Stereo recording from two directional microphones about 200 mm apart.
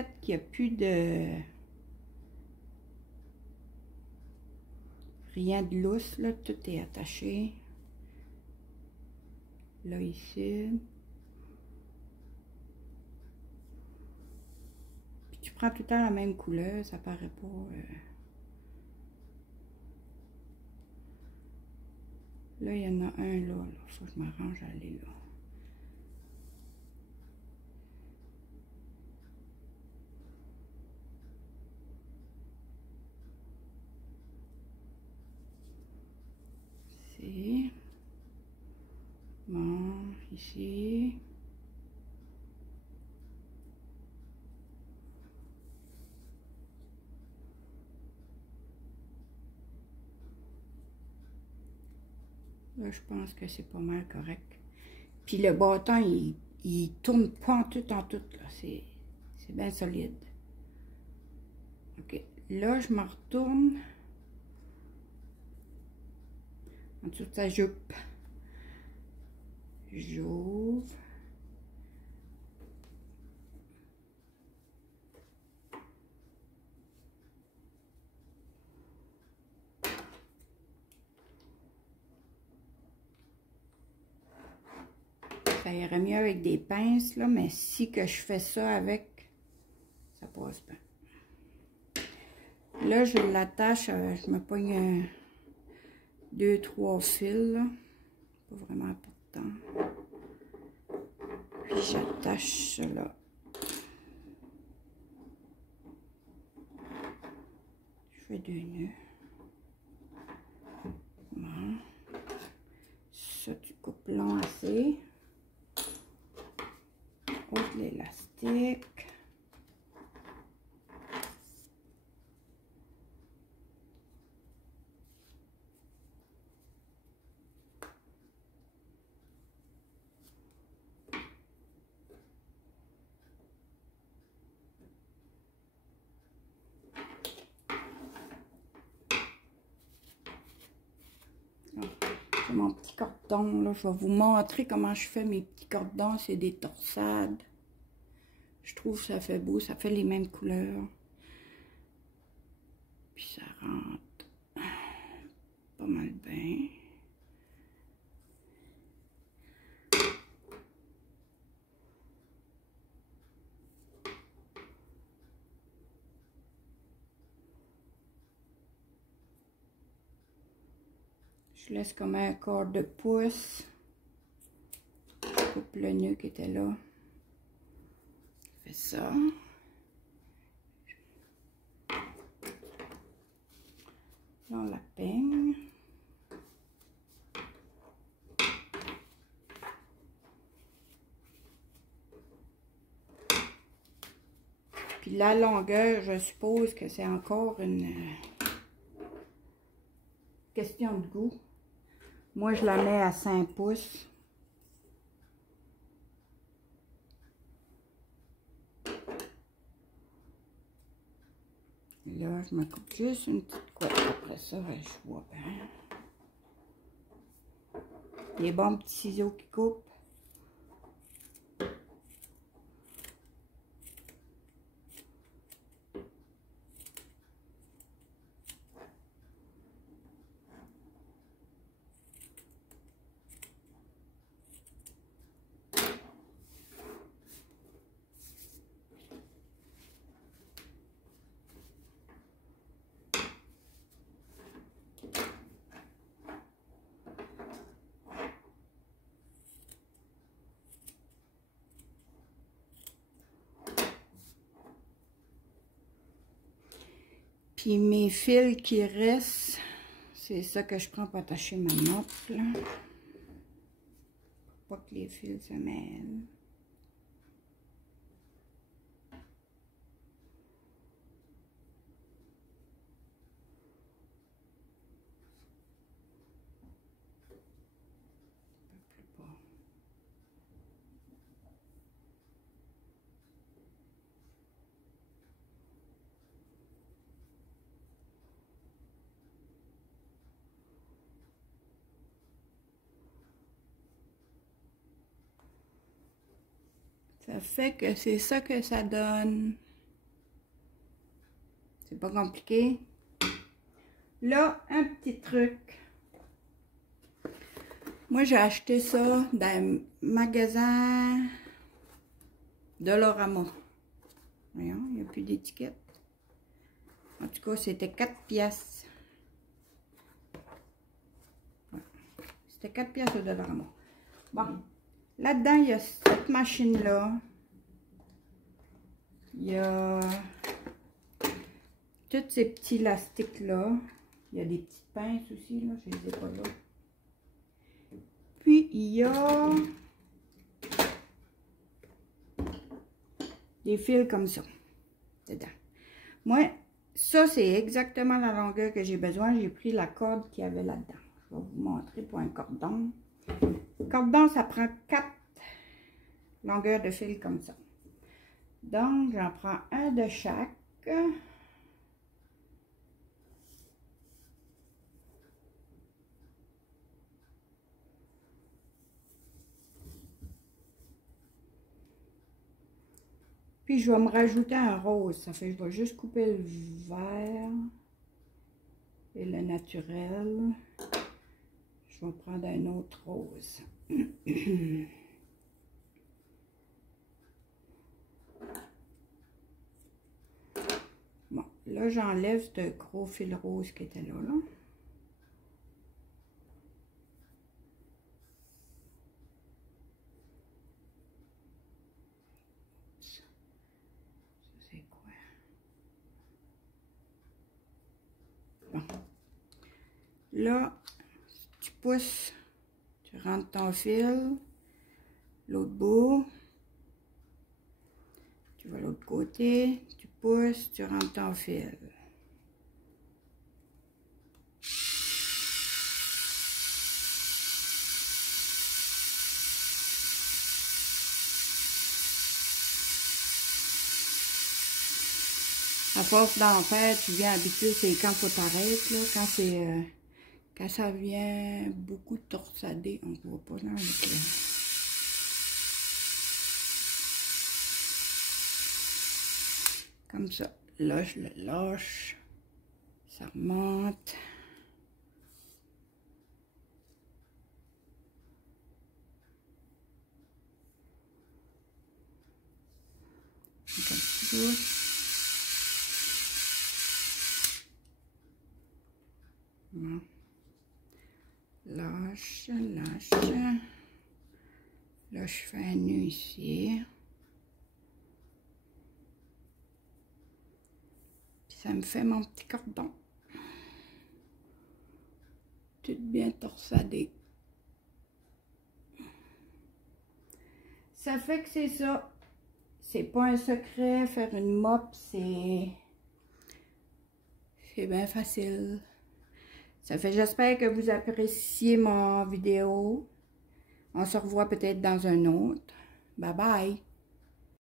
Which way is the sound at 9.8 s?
40° right (ahead or behind).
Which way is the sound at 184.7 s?
40° right (ahead or behind).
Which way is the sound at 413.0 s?
45° right (ahead or behind).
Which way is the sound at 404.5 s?
40° right (ahead or behind).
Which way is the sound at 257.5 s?
45° right (ahead or behind).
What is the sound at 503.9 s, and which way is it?
Speech, 45° right (ahead or behind).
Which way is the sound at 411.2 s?
45° right (ahead or behind).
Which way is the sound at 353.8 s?
40° right (ahead or behind).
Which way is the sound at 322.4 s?
45° right (ahead or behind).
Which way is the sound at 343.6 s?
30° right (ahead or behind).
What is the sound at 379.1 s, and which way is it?
Speech, 40° right (ahead or behind).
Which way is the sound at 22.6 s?
40° right (ahead or behind).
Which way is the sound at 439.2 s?
40° right (ahead or behind).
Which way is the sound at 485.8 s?
40° right (ahead or behind).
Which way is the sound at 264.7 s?
40° right (ahead or behind).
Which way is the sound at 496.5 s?
50° right (ahead or behind).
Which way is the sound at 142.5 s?
20° right (ahead or behind).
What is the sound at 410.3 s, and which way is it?
Speech, 45° right (ahead or behind).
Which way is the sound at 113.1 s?
35° right (ahead or behind).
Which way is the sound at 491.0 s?
40° right (ahead or behind).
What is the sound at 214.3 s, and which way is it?
Speech, 25° right (ahead or behind).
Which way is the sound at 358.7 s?
40° right (ahead or behind).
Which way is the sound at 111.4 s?
40° right (ahead or behind).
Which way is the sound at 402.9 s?
40° right (ahead or behind).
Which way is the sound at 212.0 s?
25° right (ahead or behind).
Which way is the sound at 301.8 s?
45° right (ahead or behind).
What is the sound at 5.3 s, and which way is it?
Speech, 35° right (ahead or behind).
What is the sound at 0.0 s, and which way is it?
Speech, 35° right (ahead or behind).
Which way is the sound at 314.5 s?
45° right (ahead or behind).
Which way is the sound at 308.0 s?
50° right (ahead or behind).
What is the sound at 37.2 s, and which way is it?
Whispering, 40° right (ahead or behind).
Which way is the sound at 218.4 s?
35° right (ahead or behind).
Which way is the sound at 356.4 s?
40° right (ahead or behind).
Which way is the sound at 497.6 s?
50° right (ahead or behind).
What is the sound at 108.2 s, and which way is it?
Speech, 35° right (ahead or behind).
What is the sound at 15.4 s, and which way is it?
Speech, 40° right (ahead or behind).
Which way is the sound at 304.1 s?
40° right (ahead or behind).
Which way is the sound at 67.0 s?
40° right (ahead or behind).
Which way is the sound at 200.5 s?
35° right (ahead or behind).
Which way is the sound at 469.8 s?
50° right (ahead or behind).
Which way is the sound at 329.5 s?
35° right (ahead or behind).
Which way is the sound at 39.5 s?
40° right (ahead or behind).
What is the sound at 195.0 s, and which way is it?
Speech, 40° right (ahead or behind).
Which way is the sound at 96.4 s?
45° right (ahead or behind).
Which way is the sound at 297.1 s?
35° right (ahead or behind).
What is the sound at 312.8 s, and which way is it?
Speech, 50° right (ahead or behind).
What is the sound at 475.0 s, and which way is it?
Speech, 45° right (ahead or behind).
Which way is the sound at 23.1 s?
40° right (ahead or behind).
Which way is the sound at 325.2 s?
45° right (ahead or behind).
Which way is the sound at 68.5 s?
40° right (ahead or behind).